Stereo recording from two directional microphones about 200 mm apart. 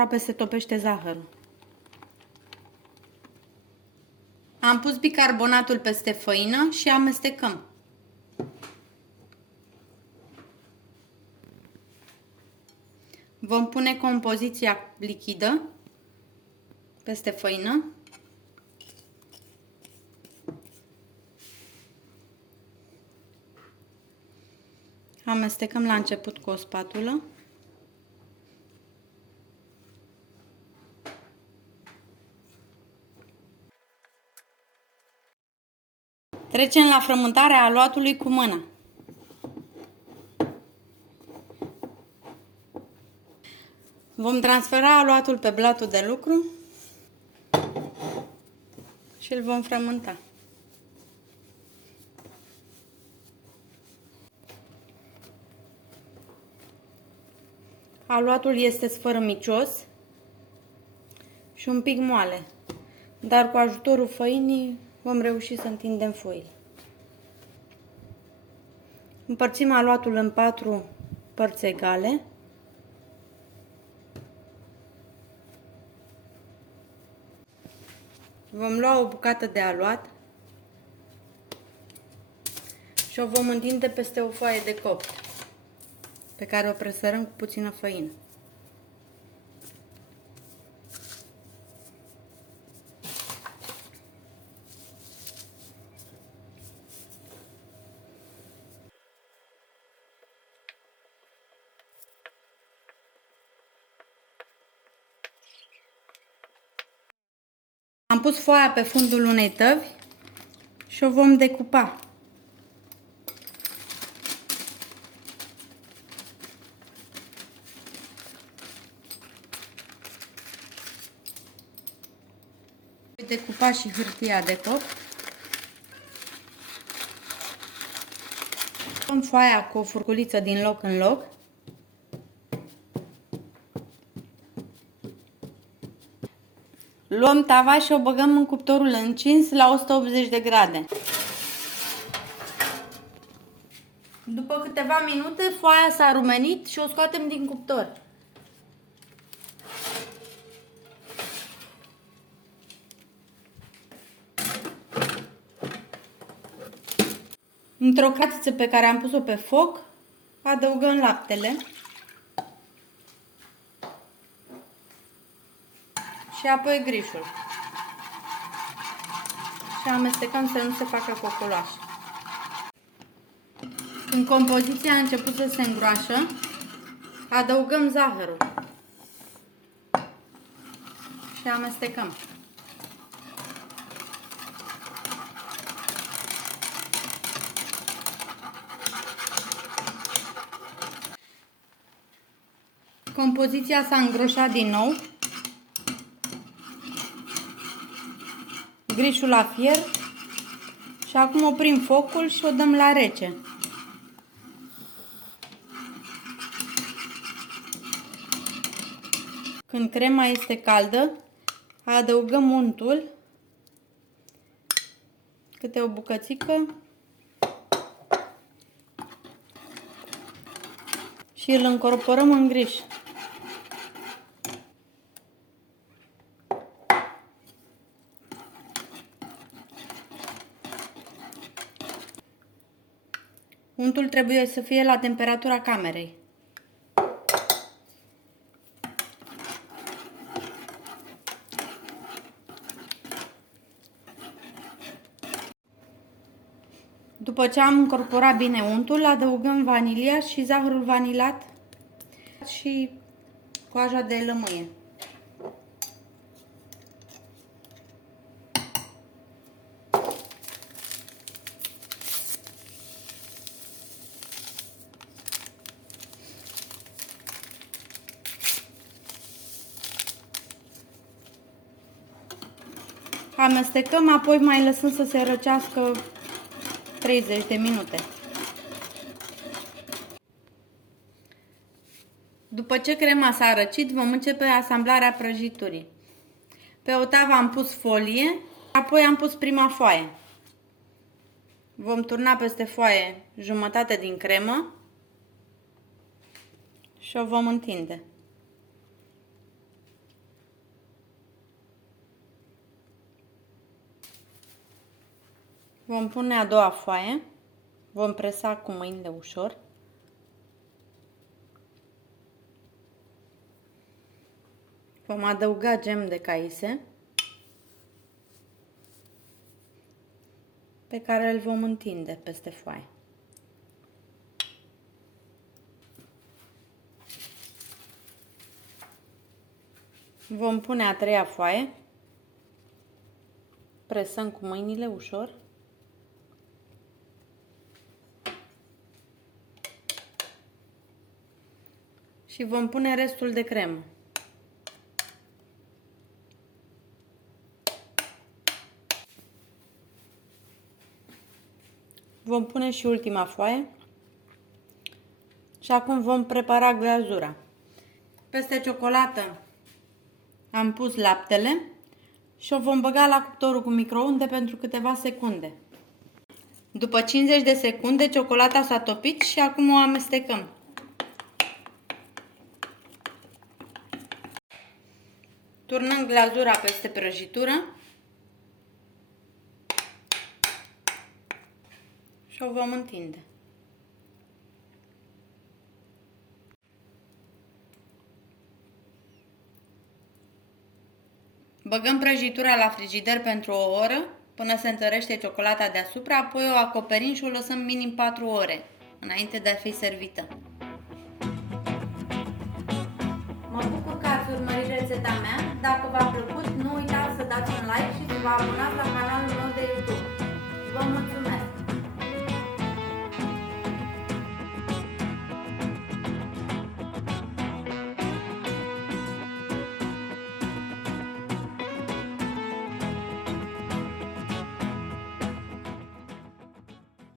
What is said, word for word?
Aproape se topește zahărul. Am pus bicarbonatul peste făină și amestecăm. Vom pune compoziția lichidă peste făină. Amestecăm la început cu o spatulă. Trecem la frământarea aluatului cu mâna. Vom transfera aluatul pe blatul de lucru și îl vom frământa. Aluatul este sfărâmicios și un pic moale, dar cu ajutorul făinii vom reuși să întindem foile. Împărțim aluatul în patru părți egale. Vom lua o bucată de aluat și o vom întinde peste o foaie de copt pe care o presărăm cu puțină făină. Am pus foaia pe fundul unei tăvi și o vom decupa. Voi decupa și hârtia de copt. Pun foaia cu o furculiță din loc în loc. Luăm tava și o băgăm în cuptorul încins la o sută optzeci de grade. După câteva minute, foaia s-a rumenit și o scoatem din cuptor. Într-o cratiță pe care am pus-o pe foc, adăugăm laptele și apoi grișul și amestecăm să nu se facă cocoloașe. Când compoziția a început să se îngroașă, adăugăm zahărul și amestecăm. Compoziția s-a îngroșat din nou. Grișul la fier și acum oprim focul și o dăm la rece. Când crema este caldă, adăugăm untul, câte o bucățică și îl încorporăm în griș. Untul trebuie să fie la temperatura camerei. După ce am încorporat bine untul, adăugăm vanilia și zahărul vanilat și coaja de lămâie. Amestecăm, apoi mai lăsăm să se răcească treizeci de minute. După ce crema s-a răcit, vom începe asamblarea prăjiturii. Pe o tavă am pus folie, apoi am pus prima foaie. Vom turna peste foaie jumătate din cremă și o vom întinde. Vom pune a doua foaie, vom presa cu mâinile ușor. Vom adăuga gem de caise, pe care îl vom întinde peste foaie. Vom pune a treia foaie, presăm cu mâinile ușor. Și vom pune restul de cremă. Vom pune și ultima foaie. Și acum vom prepara glazura. Peste ciocolată am pus laptele și o vom băga la cuptorul cu microunde pentru câteva secunde. După cincizeci de secunde, ciocolata s-a topit și acum o amestecăm. Turnăm glazura peste prăjitură și o vom întinde. Băgăm prăjitura la frigider pentru o oră până se întărește ciocolata deasupra, apoi o acoperim și o lăsăm minim patru ore înainte de a fi servită. Mă bucur că ați urmărit rețeta mea. Dacă v-a plăcut, nu uitați să dați un like și să vă abonați la canalul meu de YouTube. Vă mulțumesc!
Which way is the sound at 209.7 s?
35° right (ahead or behind).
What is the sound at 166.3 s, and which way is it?
A woman's voice, 45° right (ahead or behind).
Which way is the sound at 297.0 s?
35° right (ahead or behind).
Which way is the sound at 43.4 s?
35° right (ahead or behind).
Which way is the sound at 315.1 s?
45° right (ahead or behind).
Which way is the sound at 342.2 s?
50° right (ahead or behind).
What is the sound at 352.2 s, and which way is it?
Speech, 35° right (ahead or behind).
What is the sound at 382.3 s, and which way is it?
A woman's voice, 60° left (ahead or behind).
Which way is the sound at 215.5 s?
45° right (ahead or behind).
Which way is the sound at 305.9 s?
35° right (ahead or behind).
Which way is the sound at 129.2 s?
40° right (ahead or behind).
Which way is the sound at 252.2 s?
45° right (ahead or behind).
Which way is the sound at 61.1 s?
45° right (ahead or behind).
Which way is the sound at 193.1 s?
50° right (ahead or behind).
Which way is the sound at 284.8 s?
50° right (ahead or behind).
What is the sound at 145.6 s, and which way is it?
A woman's voice, 40° right (ahead or behind).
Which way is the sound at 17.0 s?
45° right (ahead or behind).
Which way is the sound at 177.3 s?
45° right (ahead or behind).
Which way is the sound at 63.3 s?
45° right (ahead or behind).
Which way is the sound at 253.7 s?
50° right (ahead or behind).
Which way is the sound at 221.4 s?
35° right (ahead or behind).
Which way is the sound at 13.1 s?
45° right (ahead or behind).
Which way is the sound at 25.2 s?
40° right (ahead or behind).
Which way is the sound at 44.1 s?
30° right (ahead or behind).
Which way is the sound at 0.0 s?
50° right (ahead or behind).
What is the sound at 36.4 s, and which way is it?
Speech, 35° right (ahead or behind).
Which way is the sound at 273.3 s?
40° right (ahead or behind).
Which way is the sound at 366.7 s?
50° left (ahead or behind).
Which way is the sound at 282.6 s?
55° right (ahead or behind).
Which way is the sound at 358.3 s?
55° right (ahead or behind).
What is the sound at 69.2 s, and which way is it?
Speech, 55° right (ahead or behind).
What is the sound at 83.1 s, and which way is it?
Speech, 55° right (ahead or behind).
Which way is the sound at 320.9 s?
50° right (ahead or behind).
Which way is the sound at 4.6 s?
45° right (ahead or behind).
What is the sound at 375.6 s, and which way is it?
A woman's voice, 60° left (ahead or behind).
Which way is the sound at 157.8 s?
35° right (ahead or behind).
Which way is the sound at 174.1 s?
45° right (ahead or behind).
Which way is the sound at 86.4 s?
45° right (ahead or behind).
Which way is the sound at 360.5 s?
40° right (ahead or behind).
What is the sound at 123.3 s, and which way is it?
Speech, 50° right (ahead or behind).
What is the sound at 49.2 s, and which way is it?
Speech, 40° right (ahead or behind).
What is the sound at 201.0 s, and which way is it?
Speech, 35° right (ahead or behind).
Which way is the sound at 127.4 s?
Centre (ahead or behind).